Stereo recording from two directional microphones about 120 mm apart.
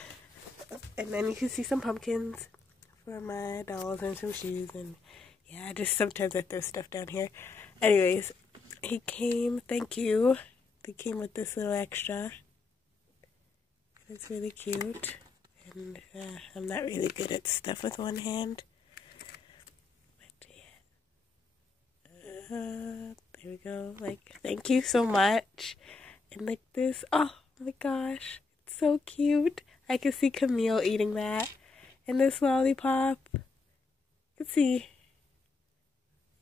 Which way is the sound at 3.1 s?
20° left (ahead or behind).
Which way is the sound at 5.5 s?
15° left (ahead or behind).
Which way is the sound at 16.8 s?
35° left (ahead or behind).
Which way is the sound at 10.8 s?
20° left (ahead or behind).